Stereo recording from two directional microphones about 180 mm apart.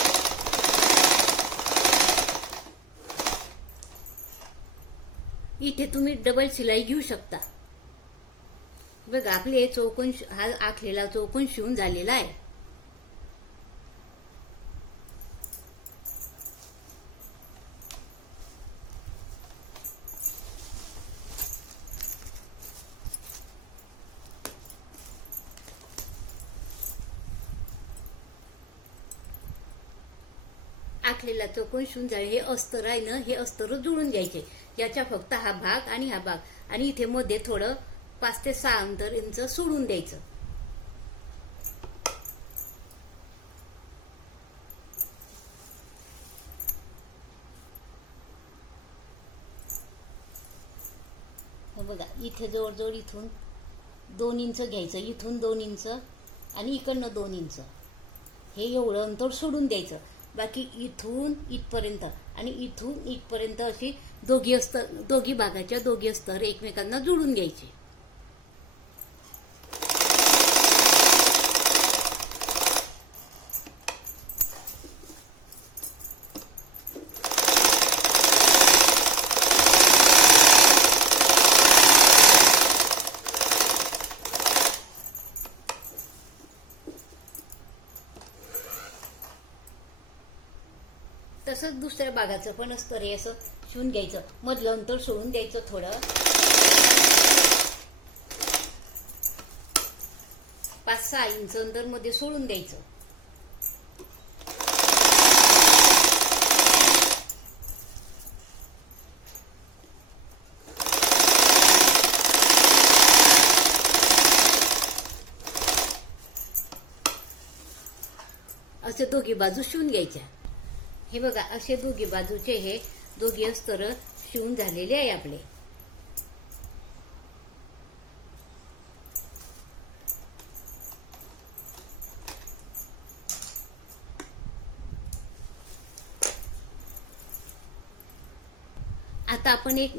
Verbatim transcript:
इथे तुम्ही डबल शिलाई घेऊ शकता. बघा आपले चौकोन हा आखलेला चौकोन शिवून झालेला आहे. आखलेला चौकोन शिवून झाले. हे अस्तर आहे ना, हे अस्तर जुळून घ्यायचे. याच्या फक्त हा भाग आणि हा भाग आणि इथे मध्ये थोडं पाच ते सहा अंतर इंच सोडून द्यायचं. बघा इथे जवळजवळ इथून दोन इंच घ्यायचं, इथून दोन इंच आणि इकडनं दोन इंच हे एवढं अंतर सोडून द्यायचं. बाकी इथून इथपर्यंत आणि इथून इथपर्यंत अशी दोघी अस्तर दोघी भागाच्या दोघी अस्तर एकमेकांना जोडून घ्यायचे. तसंच दुसऱ्या भागाचं पण अस्तर हे असं शिवून घ्यायचं. मधलं अंतर सोडून द्यायचं थोडं. पाच सहा इंच अंतर मध्ये सोडून द्यायचं. असे दोघी बाजू शिवून घ्यायच्या. हे बघा असे दोघी बाजूचे हे दोघी अस्तर शिवून झालेले आहे आपले. आता आपण एक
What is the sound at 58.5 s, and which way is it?
A woman's voice, 35° left (ahead or behind).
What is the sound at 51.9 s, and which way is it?
A woman's voice, 35° left (ahead or behind).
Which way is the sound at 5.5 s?
65° left (ahead or behind).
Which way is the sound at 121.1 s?
55° left (ahead or behind).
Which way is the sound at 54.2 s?
30° left (ahead or behind).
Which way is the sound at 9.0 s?
65° left (ahead or behind).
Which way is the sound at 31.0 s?
60° left (ahead or behind).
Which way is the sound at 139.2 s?
60° left (ahead or behind).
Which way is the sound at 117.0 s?
Centre (ahead or behind).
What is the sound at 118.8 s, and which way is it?
A woman's voice, 65° left (ahead or behind).